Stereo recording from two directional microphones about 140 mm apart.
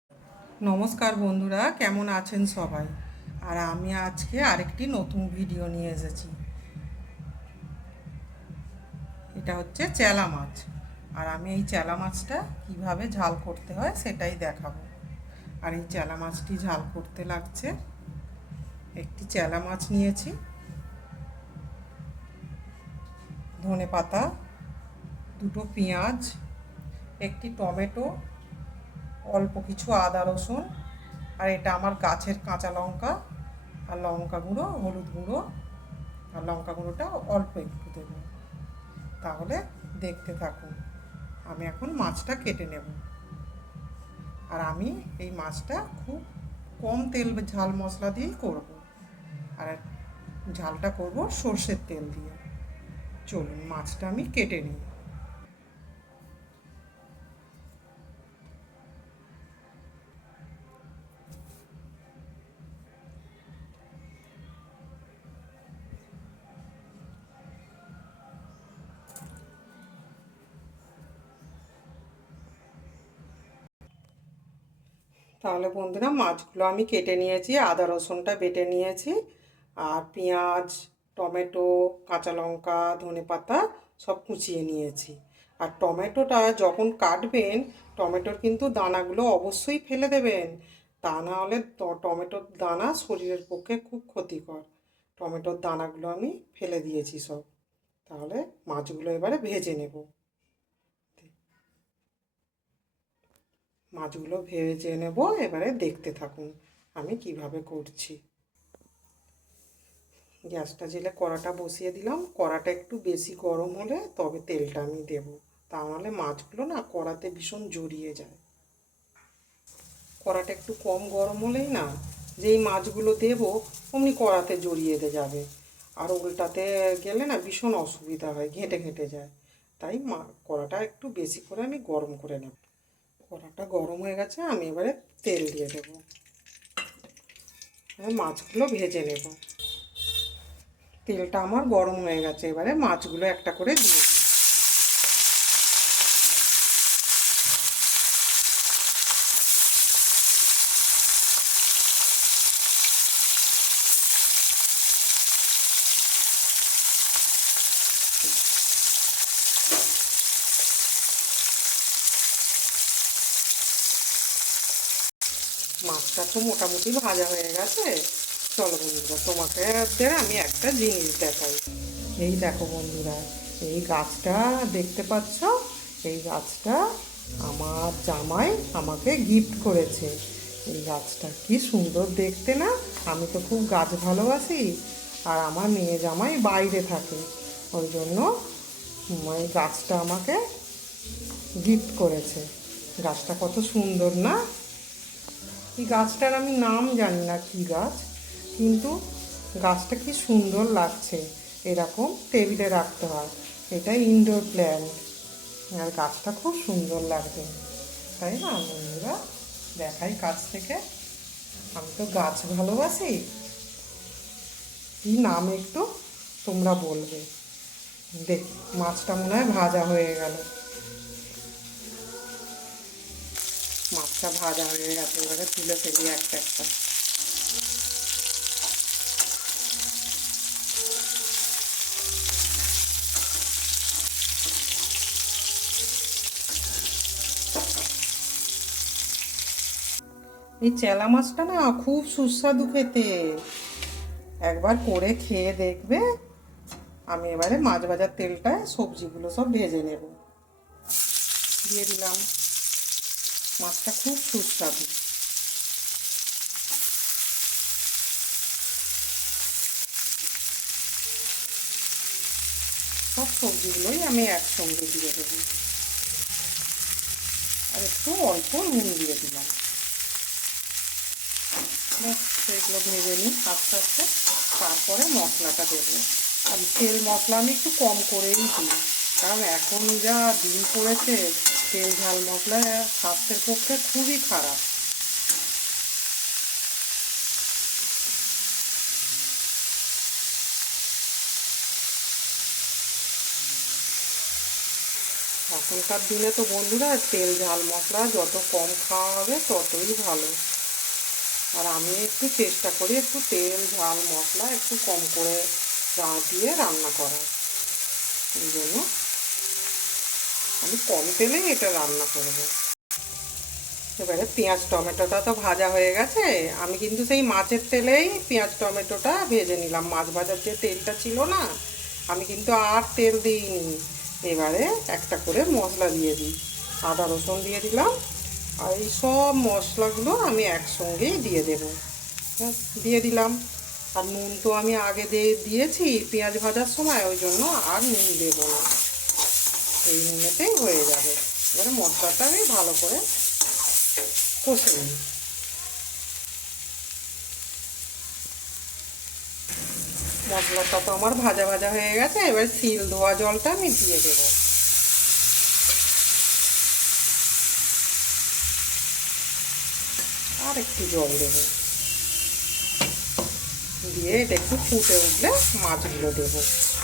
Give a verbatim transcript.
নমস্কার বন্ধুরা, কেমন আছেন সবাই? আর আমি আজকে আরেকটি নতুন ভিডিও নিয়ে এসেছি। এটা হচ্ছে চেলা মাছ, আর আমি এই চেলা মাছটা কিভাবে ঝাল করতে হয় সেটাই দেখাবো। আর এই চেলা মাছটি ঝাল করতে লাগছে, একটি চেলা মাছ নিয়েছি, ধনে পাতা, দুটো পেঁয়াজ, একটি টমেটো, অল্প কিছু আদা রসুন, আর এটা আমার গাছের কাঁচা লঙ্কা, আর লঙ্কা গুঁড়ো, হলুদ গুঁড়ো, আর লঙ্কা গুঁড়োটা অল্প একটু দেব। তাহলে দেখতে থাকুন। আমি এখন মাছটা কেটে নেব। আর আমি এই মাছটা খুব কম তেল ঝাল মশলা দিয়েই করব, আর ঝালটা করব সর্ষের তেল দিয়ে। চলুন মাছটা আমি কেটে নিই। তাহলে বন্ধুরা, মাছগুলো আমি কেটে নিয়েছি, আদা রসুনটা বেটে নিয়েছি, আর পেঁয়াজ, টমেটো, কাঁচা লঙ্কা, ধনে পাতা সব কুচিয়ে নিয়েছি। আর টমেটোটা যখন কাটবেন, টমেটোর কিন্তু দানাগুলো অবশ্যই ফেলে দেবেন, তা না হলে টমেটোর দানা শরীরের পক্ষে খুব ক্ষতিকর। টমেটোর দানাগুলো আমি ফেলে দিয়েছি সব। তাহলে মাছগুলো এবারে ভেজে নেব। মাছগুলো ভেজে নেব, এবারে দেখতে থাকুন আমি কিভাবে করছি। গ্যাসটা জেলে কড়াটা বসিয়ে দিলাম। কড়াটা একটু বেশি গরম হলে তবে তেলটা আমি দেব, তা নাহলে মাছগুলো না কড়াতে ভীষণ জড়িয়ে যায়। কড়াটা একটু কম গরম হলেই না যেই মাছগুলো দেব অমনি কড়াতে জড়িয়ে যাবে, আর উল্টাতে গেলে না ভীষণ অসুবিধা হয়, ঘেঁটে ঘেঁটে যায়। তাই মা কড়াটা একটু বেশি করে আমি গরম করে নেব। কড়াটা গরম হয়ে গেছে, আমি এবারে তেল দিয়ে দেব, মাছগুলো ভেজে নেব। তেলটা আমার গরম হয়ে গেছে, এবারে মাছগুলো একটা করে দিয়ে দিই। মাছটা তো মোটামুটি ভাজা হয়ে গেছে। চলো বন্ধুরা, তোমাকে আমি একটা জিনিস দেখাই। এই দেখো বন্ধুরা, এই গাছটা দেখতে পাচ্ছ? এই গাছটা আমার জামাই আমাকে গিফট করেছে। এই গাছটা কি সুন্দর দেখতে না? আমি তো খুব গাছ ভালোবাসি, আর আমার মেয়ে জামাই বাইরে থাকে, ওই জন্য এই গাছটা আমাকে গিফট করেছে। গাছটা কত সুন্দর না? এই গাছটার আমি নাম জানি না কী গাছ, কিন্তু গাছটা কি সুন্দর লাগছে, এরকম টেবিলে রাখতে হয়। এটা ইনডোর প্ল্যান্ট, আর গাছটা খুব সুন্দর লাগছে, তাই না বন্ধুরা? দেখাই কাছ থেকে। আমি তো গাছ ভালোবাসি। কি নাম একটু তোমরা বলবে। দেখ, মাছটা মনে হয় ভাজা হয়ে গেল। মাছটা ভাজা হয়ে গেছে, এবারে তুলে ফেলি একটা একটা। এই চেলা মাছটা না খুব সুস্বাদু খেতে, একবার করে খেয়ে দেখবে। আমি এবারে মাছ ভাজার তেলটায় সবজিগুলো সব ভেজে নেব। দিয়ে দিলাম, মাছটা খুব সুস্বাদু। সব সবজিগুলোই আমি একসঙ্গে দিয়ে দেবো, আর একটু অল্প নুন দিয়ে দিলাম। এগুলো ভেজে নিই আস্তে আস্তে, তারপরে মশলাটা দেবো। আর তেল মশলা আমি একটু কম করেই দিই, কারণ এখন যা দিন পড়েছে তেল ঝাল মশলা স্বাস্থ্যের পক্ষে খুবই খারাপ। এখনকার দিনে তো বন্ধুরা তেল ঝাল মশলা যত কম খাওয়া হবে ততই ভালো। আর আমি একটু চেষ্টা করি একটু তেল ঝাল মশলা একটু কম করে দিয়ে রান্না করার, এই জন্য আমি কম তেলেই এটা রান্না করব। এবারে পেঁয়াজ টমেটোটা তো ভাজা হয়ে গেছে, আমি কিন্তু সেই মাছের তেলেই পেঁয়াজ টমেটোটা ভেজে নিলাম। মাছ ভাজার যে তেলটা ছিল না, আমি কিন্তু আর তেল দিইনি। এবারে একটা করে মশলা দিয়ে দিই, আদা রসুন দিয়ে দিলাম, আর এই সব মশলাগুলো আমি একসঙ্গেই দিয়ে দেব। দিয়ে দিলাম, আর নুন তো আমি আগে দিয়ে দিয়েছি পেঁয়াজ ভাজার সময়, ওই জন্য আর নুন দেবো না, এই নুনেতেই হয়ে যাবে। এবারে মশলাটা আমি ভালো করে কষে নিই। মশলাটা তো আমার ভাজা ভাজা হয়ে গেছে, এবার শিল ধোয়া জলটা আমি দিয়ে দেবো। আর একটু জল দেবো, দিয়ে এটা একটু ফুটে উঠলে মাছগুলো দেবো।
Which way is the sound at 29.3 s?
15° right (ahead or behind).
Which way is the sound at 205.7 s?
10° right (ahead or behind).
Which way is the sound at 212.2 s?
15° right (ahead or behind).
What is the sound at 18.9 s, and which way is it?
A woman's voice, 10° right (ahead or behind).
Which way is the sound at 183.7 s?
20° right (ahead or behind).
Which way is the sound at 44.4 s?
10° right (ahead or behind).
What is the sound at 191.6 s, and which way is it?
Speech, 20° right (ahead or behind).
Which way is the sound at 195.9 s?
10° right (ahead or behind).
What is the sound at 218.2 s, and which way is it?
A woman's voice, 15° right (ahead or behind).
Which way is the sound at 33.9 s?
10° right (ahead or behind).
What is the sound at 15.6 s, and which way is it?
A woman's voice, 10° right (ahead or behind).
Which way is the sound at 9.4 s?
10° right (ahead or behind).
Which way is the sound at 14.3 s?
15° right (ahead or behind).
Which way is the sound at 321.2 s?
5° right (ahead or behind).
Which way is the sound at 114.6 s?
10° right (ahead or behind).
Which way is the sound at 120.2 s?
10° right (ahead or behind).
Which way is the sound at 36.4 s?
10° right (ahead or behind).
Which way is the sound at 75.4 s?
10° right (ahead or behind).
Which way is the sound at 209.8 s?
10° right (ahead or behind).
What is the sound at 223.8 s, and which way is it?
Speech, centre (ahead or behind).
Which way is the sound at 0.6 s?
10° right (ahead or behind).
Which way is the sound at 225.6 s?
Centre (ahead or behind).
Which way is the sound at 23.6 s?
10° right (ahead or behind).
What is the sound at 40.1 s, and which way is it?
Speech, 15° right (ahead or behind).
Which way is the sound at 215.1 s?
15° right (ahead or behind).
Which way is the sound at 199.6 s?
15° right (ahead or behind).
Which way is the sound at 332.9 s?
10° right (ahead or behind).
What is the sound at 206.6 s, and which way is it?
A woman's voice, 10° right (ahead or behind).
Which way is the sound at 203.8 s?
15° right (ahead or behind).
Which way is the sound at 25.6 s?
10° right (ahead or behind).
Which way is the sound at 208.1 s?
10° right (ahead or behind).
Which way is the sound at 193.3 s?
10° right (ahead or behind).